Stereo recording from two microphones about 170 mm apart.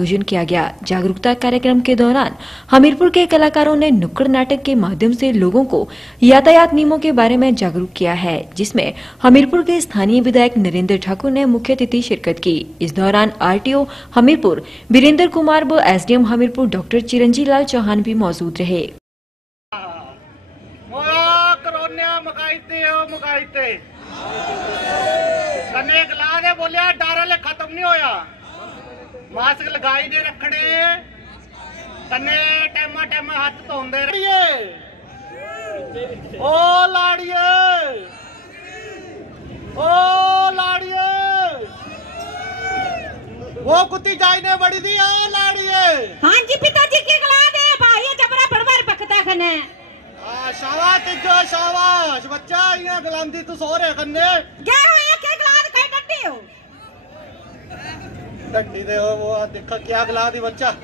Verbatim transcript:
आयोजन किया गया। जागरूकता कार्यक्रम के दौरान हमीरपुर के कलाकारों ने नुक्कड़ नाटक के माध्यम से लोगों को यातायात नियमों के बारे में जागरूक किया है, जिसमें हमीरपुर के स्थानीय विधायक नरेंद्र ठाकुर ने मुख्य अतिथि शिरकत की। इस दौरान आरटीओ हमीरपुर वीरेंद्र कुमार व एसडीएम हमीरपुर डॉक्टर चिरंजी लाल चौहान भी मौजूद रहे। बोलिया डारा खत्म नहीं होया, मास्क लगाई दे रखने, तने टाइमा टाइमा हाथ धोंदे रहिए। ओ लाड़िए, ओ लाड़िए, वो कुत्ती जाइने बड़ी थी। ओ लाड़िए, हाँ जी पिताजी की गला दे भाई जबरा बड़बार पकता खने। आ शाबाश तिजो शाबाश बच्चा, ये गलांदी तू सोरे खन्ने क्या हो एक एक गला कई डड्डी हो डड्डी दे वो देखा क्या गला दी बच्चा।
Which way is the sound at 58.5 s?
40° right (ahead or behind).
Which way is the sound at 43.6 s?
40° right (ahead or behind).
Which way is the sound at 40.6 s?
40° right (ahead or behind).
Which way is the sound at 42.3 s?
65° left (ahead or behind).